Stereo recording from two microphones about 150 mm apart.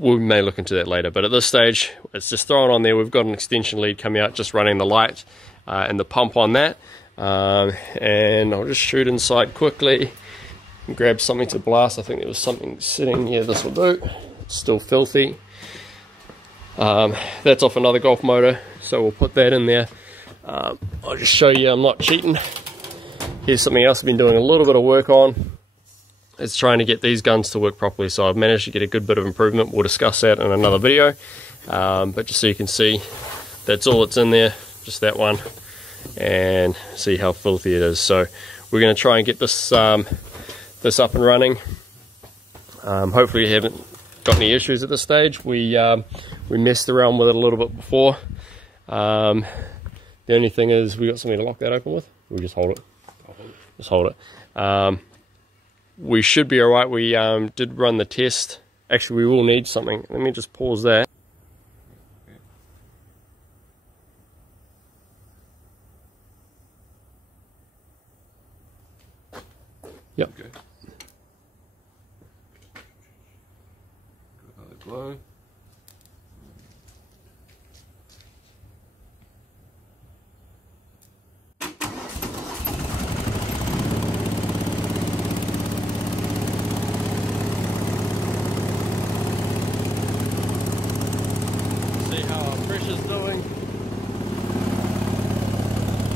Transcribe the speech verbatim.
we may look into that later, but at this stage it's just thrown on there. We've got an extension lead coming out, just running the light uh, and the pump on that. Um, and I'll just shoot inside quickly and grab something to blast. I think there was something sitting here. This will do. It's still filthy. Um, that's off another Golf motor, so we'll put that in there. um, I'll just show you I'm not cheating. Here's something else I've been doing a little bit of work on. It's trying to get these guns to work properly, so I've managed to get a good bit of improvement. We'll discuss that in another video, um, but just so you can see, that's all that's in there, just that one, and see how filthy it is. So we're going to try and get this um, this up and running. Um, hopefully you haven't got any issues at this stage. We um, we messed around with it a little bit before. Um, the only thing is, we got something to lock that open with. We just hold it. I'll hold it. Just hold it. Um, we should be alright. We um, did run the test. Actually, we will need something. Let me just pause that. Yep. Okay. Glow. See how our pressure's doing.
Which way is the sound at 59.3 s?
40° right (ahead or behind).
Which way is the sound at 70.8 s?
60° right (ahead or behind).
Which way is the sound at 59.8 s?
20° right (ahead or behind).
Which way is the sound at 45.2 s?
55° right (ahead or behind).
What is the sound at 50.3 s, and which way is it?
Speech, 35° right (ahead or behind).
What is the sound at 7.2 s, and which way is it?
Speech, 20° left (ahead or behind).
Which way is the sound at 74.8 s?
10° right (ahead or behind).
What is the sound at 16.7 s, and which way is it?
Speech, 5° right (ahead or behind).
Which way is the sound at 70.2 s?
50° right (ahead or behind).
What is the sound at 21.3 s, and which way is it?
Speech, 40° right (ahead or behind).